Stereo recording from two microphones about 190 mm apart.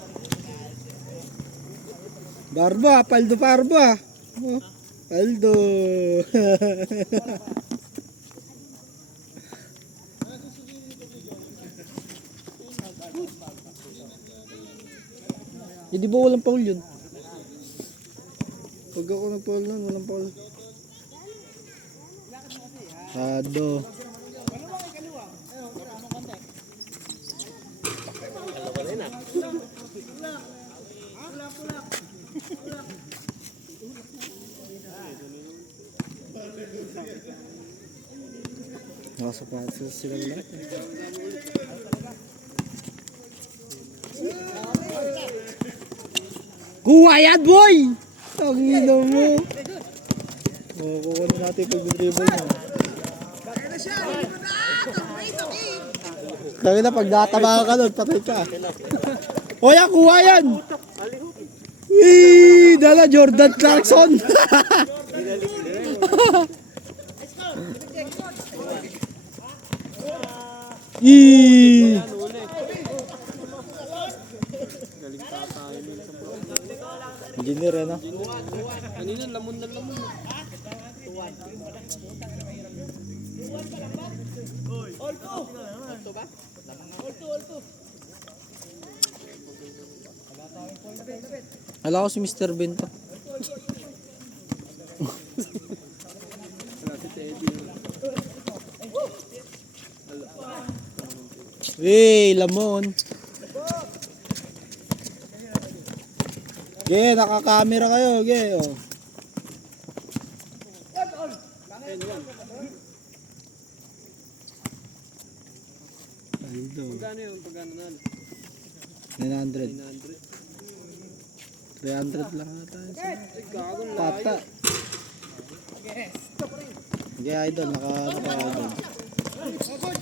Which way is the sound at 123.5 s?
55° right (ahead or behind).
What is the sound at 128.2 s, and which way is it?
Speech, 40° right (ahead or behind).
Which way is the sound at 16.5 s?
55° right (ahead or behind).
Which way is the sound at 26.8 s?
10° right (ahead or behind).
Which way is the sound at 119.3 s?
55° right (ahead or behind).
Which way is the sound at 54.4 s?
55° right (ahead or behind).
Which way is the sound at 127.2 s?
50° right (ahead or behind).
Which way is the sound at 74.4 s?
10° right (ahead or behind).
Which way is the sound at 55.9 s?
10° left (ahead or behind).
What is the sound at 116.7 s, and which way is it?
Speech, 55° right (ahead or behind).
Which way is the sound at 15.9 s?
25° right (ahead or behind).